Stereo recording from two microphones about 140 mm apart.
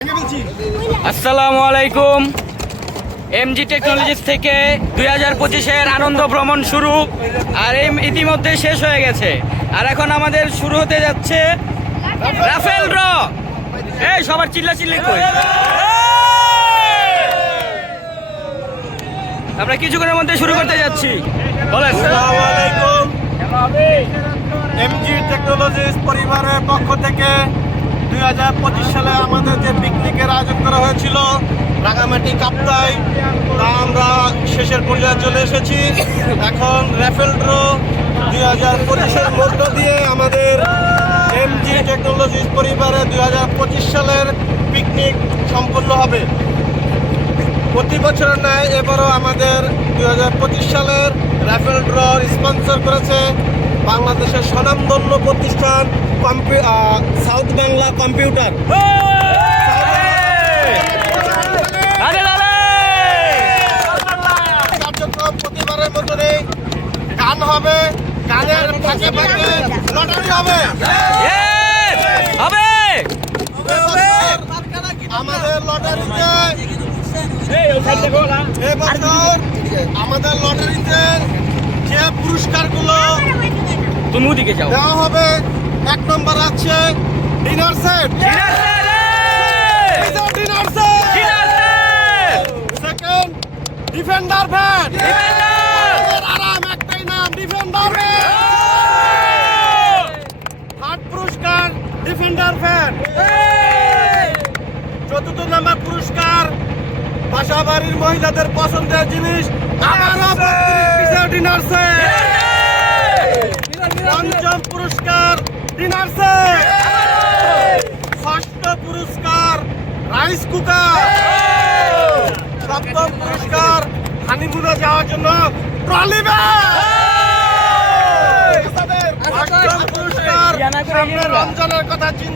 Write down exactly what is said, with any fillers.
আসসালামু আলাইকুম। MG technologies থেকে দুই হাজার পঁচিশের আনন্দ ভ্রমণ শুরু, আর এই ইতিমধ্যে শেষ হয়ে গেছে, আর এখন আমাদের শুরু হতে যাচ্ছে রাফেল ড্র। এই সবার চিল্লা চিল্লি কই, আমরা কিছুক্ষণের মধ্যে শুরু করতে যাচ্ছি। বলেন আসসালামু আলাইকুম। এমজি টেকনোলজিস পরিবারের পক্ষ থেকে দুই হাজার পঁচিশ সালে আমাদের যে পিকনিকের আয়োজন করা হয়েছিল রাঙামাটি কাপ্তাই, তা আমরা শেষের পর্যায়ে চলে এসেছি। এখন রাফেল ড্র দুই হাজার পঁচিশের মধ্য দিয়ে আমাদের এমজি টেকনোলজিস পরিবারে দুই হাজার পঁচিশ সালের পিকনিক সম্পন্ন হবে। প্রতি বছরের ন্যায় এবারও আমাদের দুই হাজার পঁচিশ সালের রাফেল ড্র স্পন্সর করেছে বাংলাদেশের স্বনামধন্য প্রতিষ্ঠান সাউথ বাংলা কম্পিউটার। কার্যক্রম প্রতিবারের মতনই গান হবে, গানের ফাঁকে ফাঁকে লটারি হবে। আমাদের লটারিতে এবছর আমাদের লটারিতে যে পুরস্কারগুলো দেওয়া হবে, এক নম্বর আছে dinner set, second defender van, আরাম একটাই নাম ডিফেন্ডার ভ্যান, থার্ড পুরস্কার ডিফেন্ডার ভ্যান, চতুর্থ নম্বর পুরস্কার বাসাবাড়ির মহিলাদের পছন্দের জিনিস ডিনার সেট, পঞ্চম পুরস্কার ডিনার সেট, ষষ্ঠ পুরস্কার রাইস কুকার, সপ্তম পুরস্কার হানিমুনে যাওয়ার জন্য ট্রলি ব্যাগ, অষ্টম পুরস্কার রমজানের কথা চিন্তা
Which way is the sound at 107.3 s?
15° right (ahead or behind).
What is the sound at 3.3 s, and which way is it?
Speech, 5° left (ahead or behind).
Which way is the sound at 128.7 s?
60° right (ahead or behind).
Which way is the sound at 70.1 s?
15° right (ahead or behind).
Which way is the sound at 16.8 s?
5° right (ahead or behind).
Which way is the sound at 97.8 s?
65° right (ahead or behind).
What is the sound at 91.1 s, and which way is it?
Run, 10° right (ahead or behind).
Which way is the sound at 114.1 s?
10° right (ahead or behind).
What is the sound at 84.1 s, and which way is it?
Speech, 45° right (ahead or behind).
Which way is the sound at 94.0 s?
10° right (ahead or behind).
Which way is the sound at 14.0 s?
15° right (ahead or behind).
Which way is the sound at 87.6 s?
20° right (ahead or behind).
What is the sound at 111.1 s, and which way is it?
Crowd, 15° right (ahead or behind).